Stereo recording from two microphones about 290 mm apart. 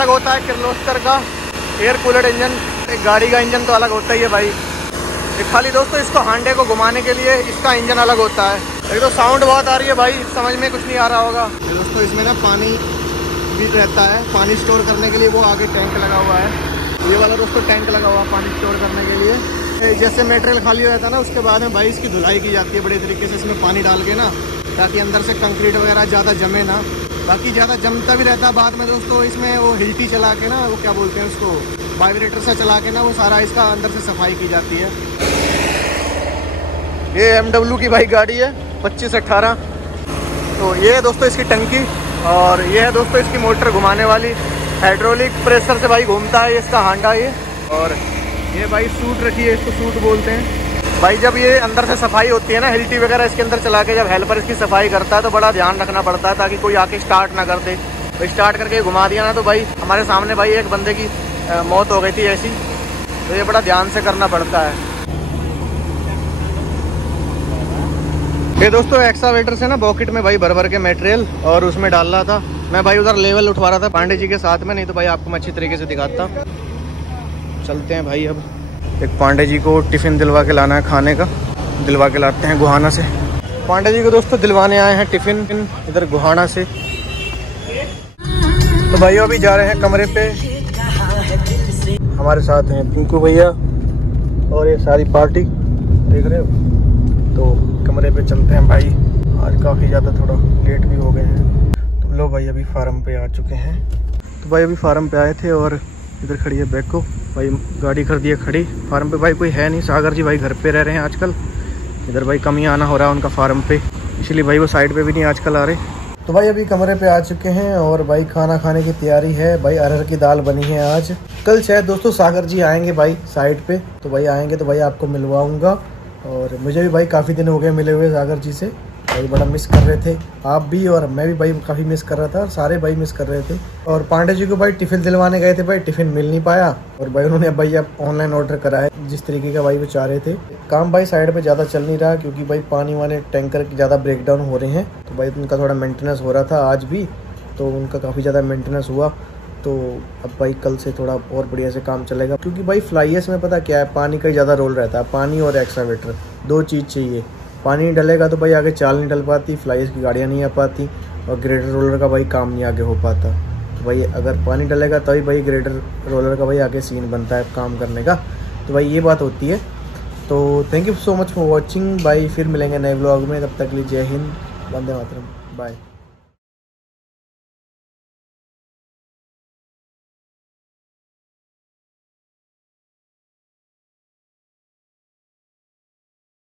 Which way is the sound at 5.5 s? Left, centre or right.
Centre.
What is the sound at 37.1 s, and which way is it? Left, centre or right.
Speech, centre.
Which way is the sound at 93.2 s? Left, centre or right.
Centre.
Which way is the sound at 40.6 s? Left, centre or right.
Centre.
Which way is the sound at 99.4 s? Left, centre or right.
Centre.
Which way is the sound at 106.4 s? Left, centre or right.
Centre.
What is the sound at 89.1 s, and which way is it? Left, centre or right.
Speech, centre.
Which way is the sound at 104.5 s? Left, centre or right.
Centre.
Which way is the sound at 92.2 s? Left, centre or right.
Centre.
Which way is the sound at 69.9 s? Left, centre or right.
Centre.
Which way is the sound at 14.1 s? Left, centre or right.
Centre.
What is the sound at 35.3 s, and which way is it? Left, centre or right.
Vehicle, right.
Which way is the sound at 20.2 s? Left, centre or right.
Centre.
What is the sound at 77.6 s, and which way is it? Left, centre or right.
Speech, centre.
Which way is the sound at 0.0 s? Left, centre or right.
Centre.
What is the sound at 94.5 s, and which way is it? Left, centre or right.
Speech, centre.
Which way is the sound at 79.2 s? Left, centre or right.
Centre.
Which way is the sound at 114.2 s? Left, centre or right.
Centre.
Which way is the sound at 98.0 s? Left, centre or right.
Centre.